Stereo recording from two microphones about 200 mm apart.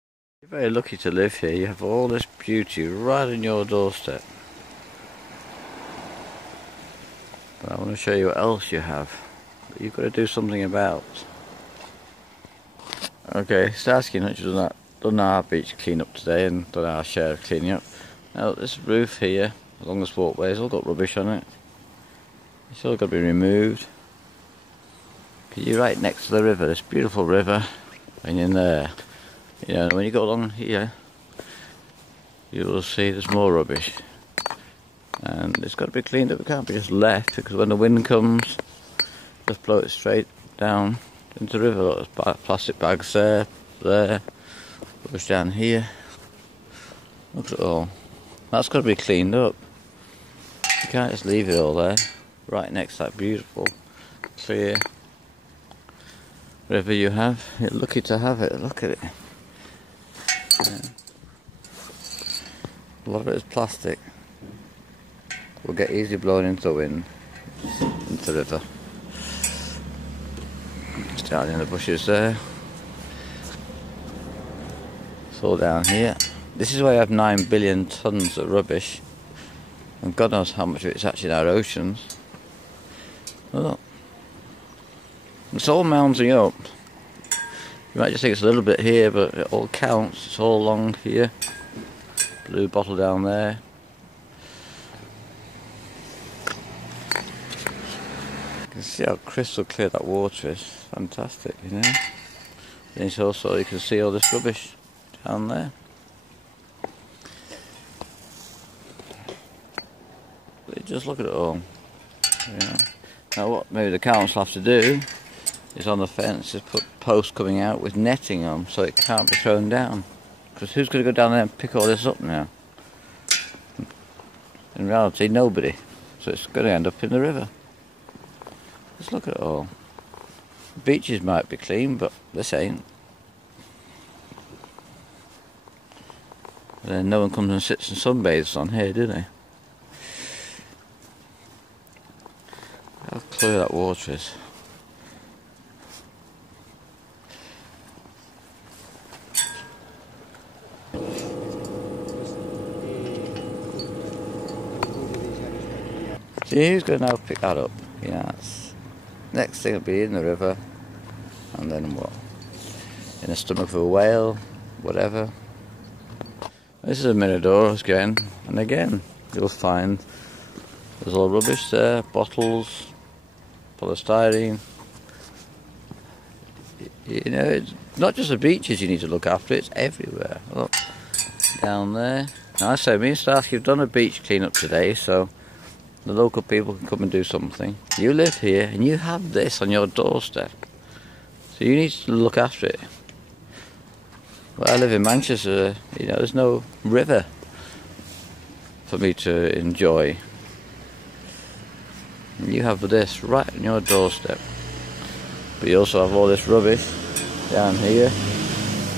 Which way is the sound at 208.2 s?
40° right (ahead or behind).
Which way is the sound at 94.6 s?
5° right (ahead or behind).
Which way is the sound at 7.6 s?
5° right (ahead or behind).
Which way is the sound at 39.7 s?
15° left (ahead or behind).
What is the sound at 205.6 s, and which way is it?
Speech, centre (ahead or behind).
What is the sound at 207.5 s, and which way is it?
Speech, 15° right (ahead or behind).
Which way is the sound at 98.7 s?
5° right (ahead or behind).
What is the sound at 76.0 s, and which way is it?
Speech, centre (ahead or behind).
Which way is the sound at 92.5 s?
5° right (ahead or behind).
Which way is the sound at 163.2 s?
Centre (ahead or behind).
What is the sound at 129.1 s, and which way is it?
Speech, centre (ahead or behind).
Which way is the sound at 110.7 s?
Centre (ahead or behind).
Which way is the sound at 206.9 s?
40° right (ahead or behind).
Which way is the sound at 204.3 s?
45° right (ahead or behind).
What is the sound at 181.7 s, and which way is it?
Speech, centre (ahead or behind).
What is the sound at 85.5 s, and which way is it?
Speech, 5° right (ahead or behind).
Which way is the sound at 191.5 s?
5° right (ahead or behind).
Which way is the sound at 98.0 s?
55° right (ahead or behind).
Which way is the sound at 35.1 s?
5° left (ahead or behind).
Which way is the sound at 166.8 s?
Centre (ahead or behind).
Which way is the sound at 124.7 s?
5° right (ahead or behind).